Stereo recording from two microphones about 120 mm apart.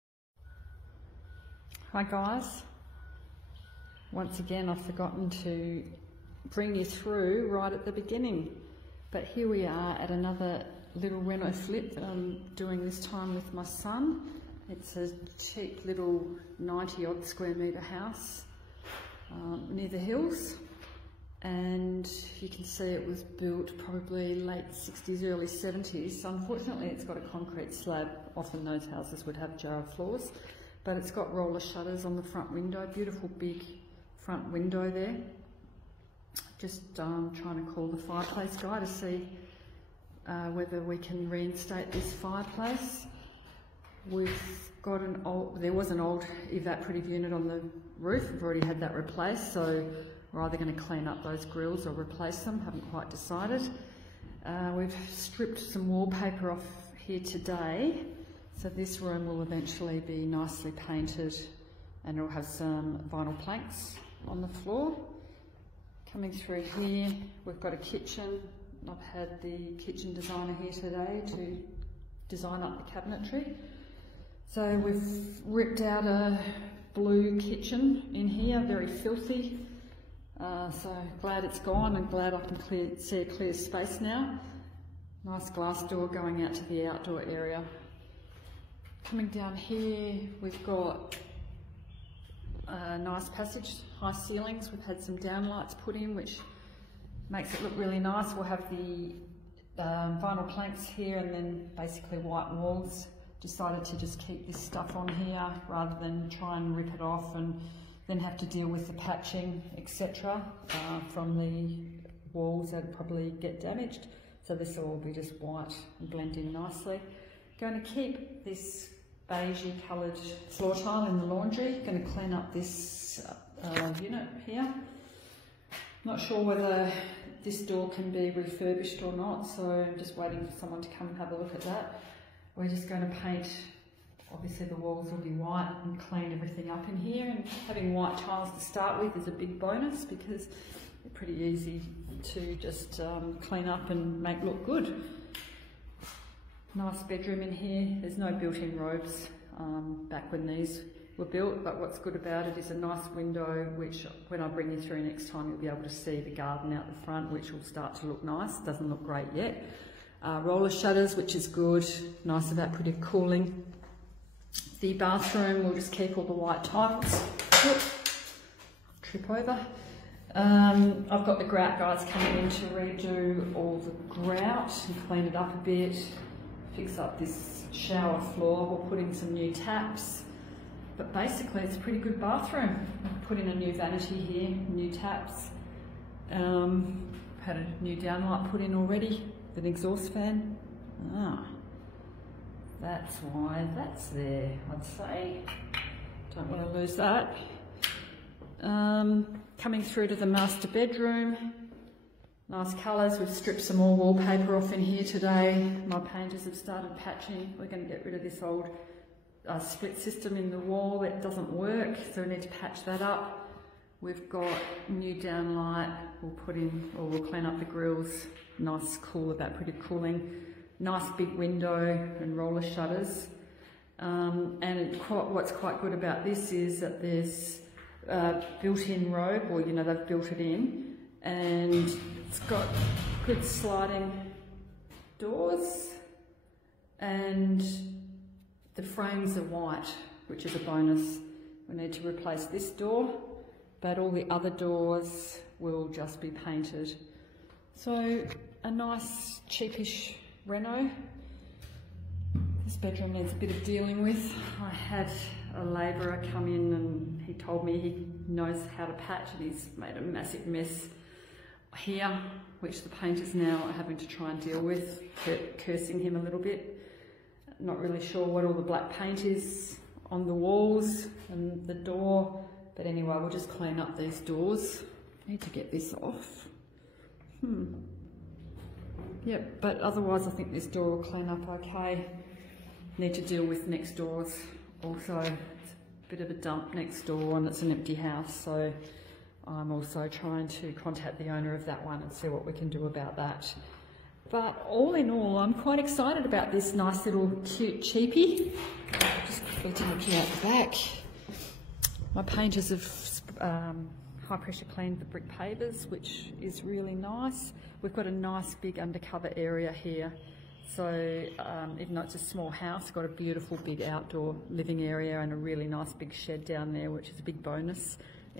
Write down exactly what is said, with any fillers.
Hi guys, once again I've forgotten to bring you through right at the beginning, but here we are at another little Renault flip that I'm doing this time with my son. It's a cheap little ninety odd square metre house um, near the hills, and you can see it was built probably late sixties, early seventies. Unfortunately it's got a concrete slab. Often those houses would have jarred floors, but it's got roller shutters on the front window, beautiful big front window there. Just um, trying to call the fireplace guy to see uh, whether we can reinstate this fireplace. We've got an old, there was an old evaporative unit on the roof. We've already had that replaced, so we're either going to clean up those grills or replace them, haven't quite decided. Uh, we've stripped some wallpaper off here today, so this room will eventually be nicely painted and it'll have some vinyl planks on the floor. Coming through here, we've got a kitchen. I've had the kitchen designer here today to design up the cabinetry. So we've ripped out a blue kitchen in here, very filthy. Uh, so glad it's gone and glad I can clear, see a clear space now. Nice glass door going out to the outdoor area. Coming down here, we've got a nice passage, high ceilings. We've had some downlights put in, which makes it look really nice. We'll have the um, vinyl planks here and then basically white walls. Decided to just keep this stuff on here rather than try and rip it off and then have to deal with the patching, et cetera uh, from the walls that probably get damaged. So this will all be just white and blend in nicely. Going to keep this beigey coloured floor tile in the laundry. Going to clean up this uh, unit here. Not sure whether this door can be refurbished or not, so I'm just waiting for someone to come and have a look at that. We're just going to paint, obviously the walls will be white, and clean everything up in here, and having white tiles to start with is a big bonus because they're pretty easy to just um, clean up and make look good. Nice bedroom in here. There's no built-in robes um, back when these were built, but what's good about it is a nice window, which when I bring you through next time you'll be able to see the garden out the front, which will start to look nice. Doesn't look great yet. Uh, roller shutters, which is good, nice about pretty cooling. The bathroom, we'll just keep all the white tiles. Oop, trip over. Um, I've got the grout guys coming in to redo all the grout and clean it up a bit, fix up this shower floor. We're putting some new taps, but basically it's a pretty good bathroom. I've put in a new vanity here, new taps. Um, had a new downlight put in already, an exhaust fan. Ah, that's why that's there, I'd say. Don't want to lose that. Um, coming through to the master bedroom. Nice colours. We've stripped some more wallpaper off in here today. My painters have started patching. We're going to get rid of this old uh, split system in the wall. It doesn't work, so we need to patch that up. We've got new downlight. We'll put in, or we'll clean up the grills. Nice, cool, about pretty cooling. Nice big window and roller shutters. Um, and it quite, what's quite good about this is that there's a built-in robe, or you know, they've built it in, and it's got good sliding doors, and the frames are white, which is a bonus. We need to replace this door, but all the other doors will just be painted. So a nice cheapish reno. This bedroom needs a bit of dealing with. I had a labourer come in and he told me he knows how to patch, and he's made a massive mess here, which the painters now are having to try and deal with, cursing him a little bit. Not really sure what all the black paint is on the walls and the door, but anyway, we'll just clean up these doors. I need to get this off. Hmm. Yep, but otherwise I think this door will clean up okay. Need to deal with next doors also. It's a bit of a dump next door and it's an empty house, so I'm also trying to contact the owner of that one and see what we can do about that. But all in all, I'm quite excited about this nice little cute cheapie. Just quickly take you out the back. My painters have um, high pressure cleaned the brick pavers, which is really nice. We've got a nice big undercover area here. So um, even though it's a small house, it's got a beautiful big outdoor living area and a really nice big shed down there, which is a big bonus.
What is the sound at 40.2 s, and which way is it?
Speech, 15° left (ahead or behind).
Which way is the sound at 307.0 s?
25° left (ahead or behind).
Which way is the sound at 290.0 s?
25° left (ahead or behind).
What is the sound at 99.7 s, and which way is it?
A woman's voice, 35° left (ahead or behind).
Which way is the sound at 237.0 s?
25° left (ahead or behind).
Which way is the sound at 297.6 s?
45° left (ahead or behind).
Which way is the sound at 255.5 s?
5° left (ahead or behind).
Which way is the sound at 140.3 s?
35° left (ahead or behind).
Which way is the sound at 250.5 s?
35° left (ahead or behind).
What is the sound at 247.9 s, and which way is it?
Speech, 40° left (ahead or behind).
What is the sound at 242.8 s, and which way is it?
Speech, 45° left (ahead or behind).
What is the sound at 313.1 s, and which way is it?
Speech, 40° left (ahead or behind).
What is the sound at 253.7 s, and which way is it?
A woman's voice, 75° left (ahead or behind).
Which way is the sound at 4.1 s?
25° left (ahead or behind).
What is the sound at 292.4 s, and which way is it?
Speech, 40° left (ahead or behind).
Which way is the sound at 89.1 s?
30° left (ahead or behind).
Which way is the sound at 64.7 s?
35° left (ahead or behind).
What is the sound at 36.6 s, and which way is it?
Speech, 15° left (ahead or behind).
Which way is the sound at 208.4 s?
25° left (ahead or behind).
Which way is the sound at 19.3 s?
25° left (ahead or behind).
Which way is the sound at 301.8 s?
45° left (ahead or behind).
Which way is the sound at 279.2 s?
75° left (ahead or behind).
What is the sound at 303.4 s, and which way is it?
Speech, 20° left (ahead or behind).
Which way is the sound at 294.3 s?
50° left (ahead or behind).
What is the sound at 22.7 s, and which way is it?
A woman's voice, 30° left (ahead or behind).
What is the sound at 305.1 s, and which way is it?
A woman's voice, 5° left (ahead or behind).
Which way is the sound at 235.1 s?
25° left (ahead or behind).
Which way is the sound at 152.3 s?
10° left (ahead or behind).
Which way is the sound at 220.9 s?
20° left (ahead or behind).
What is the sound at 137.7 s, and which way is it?
Speech, 45° left (ahead or behind).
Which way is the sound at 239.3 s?
30° left (ahead or behind).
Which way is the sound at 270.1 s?
40° left (ahead or behind).